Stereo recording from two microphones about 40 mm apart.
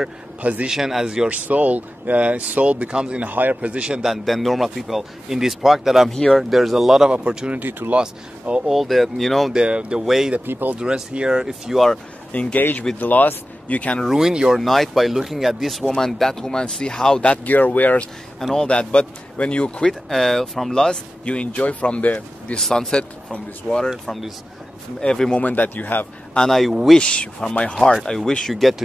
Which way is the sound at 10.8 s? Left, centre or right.
Right.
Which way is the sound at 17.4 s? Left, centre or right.
Left.